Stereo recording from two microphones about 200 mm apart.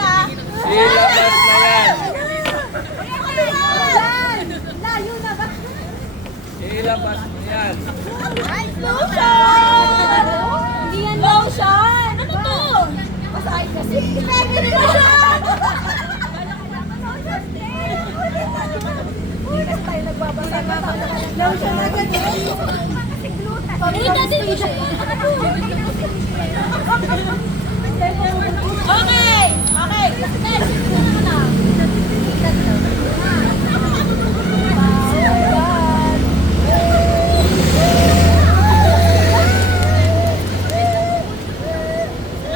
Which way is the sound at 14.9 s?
20° left (ahead or behind).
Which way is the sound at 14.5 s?
15° right (ahead or behind).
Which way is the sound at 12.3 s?
20° left (ahead or behind).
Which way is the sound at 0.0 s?
20° left (ahead or behind).